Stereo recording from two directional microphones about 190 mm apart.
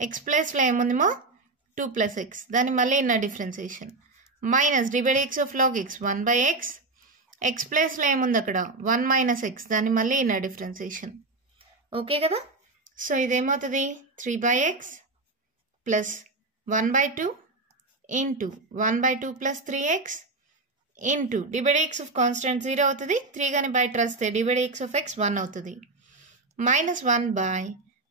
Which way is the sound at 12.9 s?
45° right (ahead or behind).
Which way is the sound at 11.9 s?
30° right (ahead or behind).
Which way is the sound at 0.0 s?
40° right (ahead or behind).